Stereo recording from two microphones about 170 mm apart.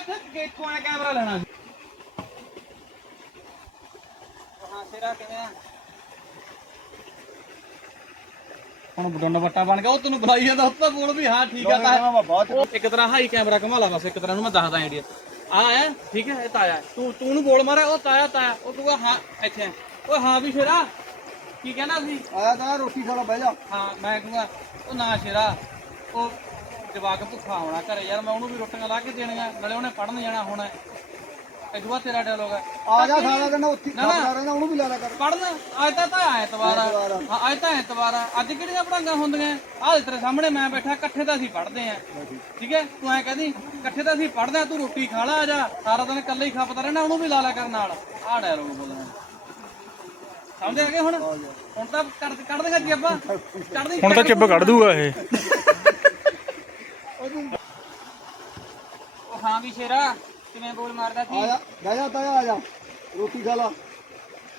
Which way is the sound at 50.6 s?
40° right (ahead or behind).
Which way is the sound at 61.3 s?
20° right (ahead or behind).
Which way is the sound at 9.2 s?
60° right (ahead or behind).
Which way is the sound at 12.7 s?
55° left (ahead or behind).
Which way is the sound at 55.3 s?
20° left (ahead or behind).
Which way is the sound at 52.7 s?
15° right (ahead or behind).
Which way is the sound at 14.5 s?
25° left (ahead or behind).